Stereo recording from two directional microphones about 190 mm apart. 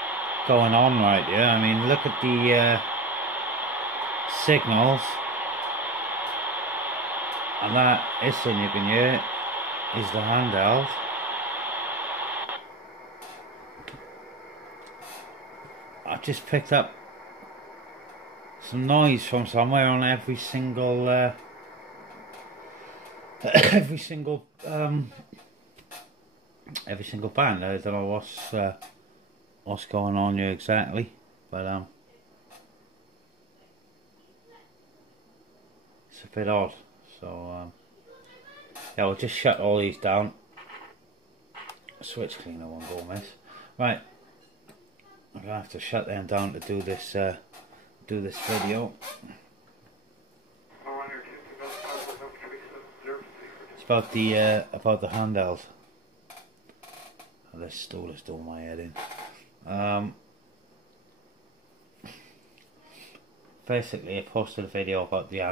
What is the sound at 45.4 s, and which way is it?
Speech, 40° right (ahead or behind).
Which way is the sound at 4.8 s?
10° right (ahead or behind).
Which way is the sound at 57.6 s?
45° right (ahead or behind).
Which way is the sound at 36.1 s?
45° right (ahead or behind).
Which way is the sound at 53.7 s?
45° right (ahead or behind).